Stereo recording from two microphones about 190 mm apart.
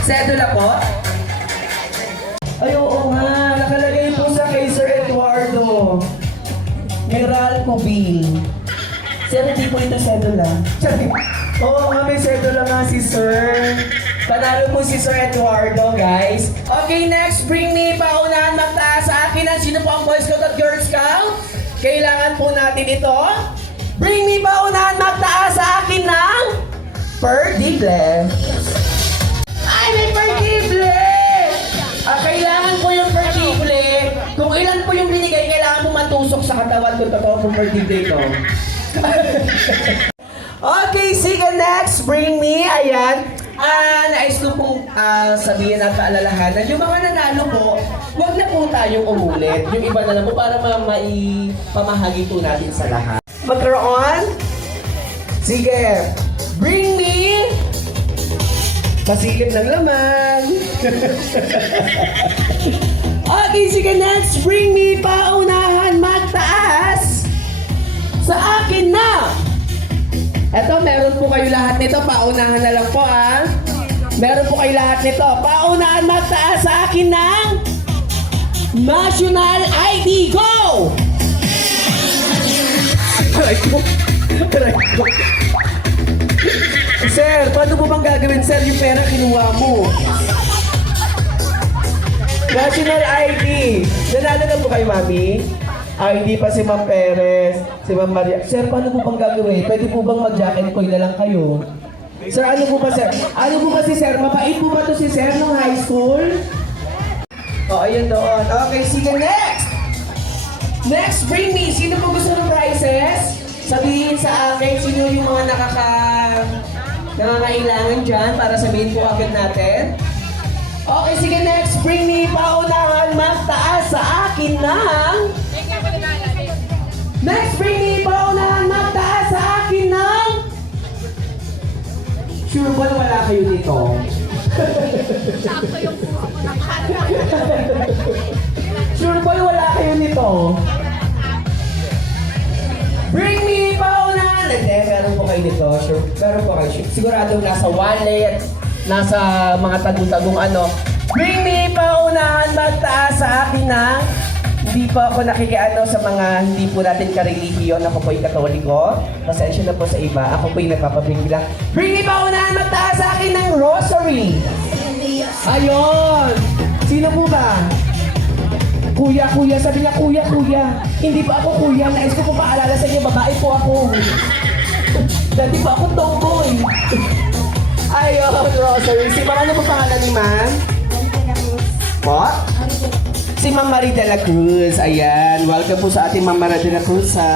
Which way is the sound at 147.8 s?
20° left (ahead or behind).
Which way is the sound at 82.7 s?
60° left (ahead or behind).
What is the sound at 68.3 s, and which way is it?
Speech, 20° right (ahead or behind).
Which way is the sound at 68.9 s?
35° right (ahead or behind).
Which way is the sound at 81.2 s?
40° right (ahead or behind).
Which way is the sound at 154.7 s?
10° left (ahead or behind).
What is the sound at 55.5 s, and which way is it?
Speech, 15° right (ahead or behind).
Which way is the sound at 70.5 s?
50° right (ahead or behind).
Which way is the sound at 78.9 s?
35° right (ahead or behind).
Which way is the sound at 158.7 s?
5° right (ahead or behind).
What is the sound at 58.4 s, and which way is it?
Speech, 35° right (ahead or behind).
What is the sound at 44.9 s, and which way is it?
A woman's voice, 55° right (ahead or behind).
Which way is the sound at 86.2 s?
60° left (ahead or behind).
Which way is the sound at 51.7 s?
30° right (ahead or behind).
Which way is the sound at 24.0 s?
20° right (ahead or behind).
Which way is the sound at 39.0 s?
50° right (ahead or behind).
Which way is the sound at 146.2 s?
55° left (ahead or behind).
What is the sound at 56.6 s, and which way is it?
Music, 20° right (ahead or behind).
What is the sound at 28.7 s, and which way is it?
Music, 20° left (ahead or behind).